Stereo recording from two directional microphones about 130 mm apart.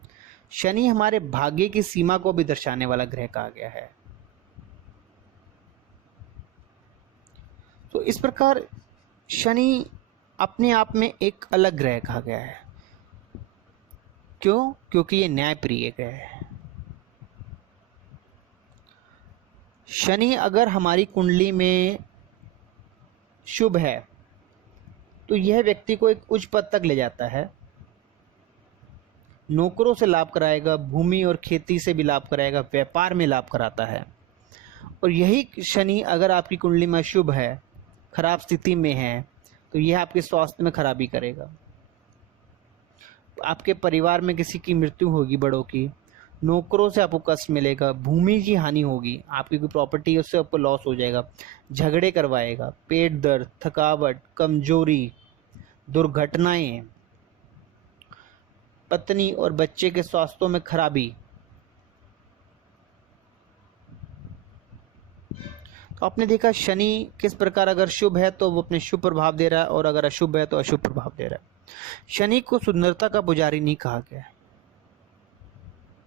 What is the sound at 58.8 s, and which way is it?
Speech, 90° right.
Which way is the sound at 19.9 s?
90° right.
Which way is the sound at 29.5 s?
70° right (ahead or behind).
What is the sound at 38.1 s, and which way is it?
Speech, 90° right.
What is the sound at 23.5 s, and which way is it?
Speech, 75° right (ahead or behind).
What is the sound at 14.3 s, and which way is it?
Speech, 90° right.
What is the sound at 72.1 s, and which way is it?
Speech, 90° right.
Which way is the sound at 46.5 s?
75° right (ahead or behind).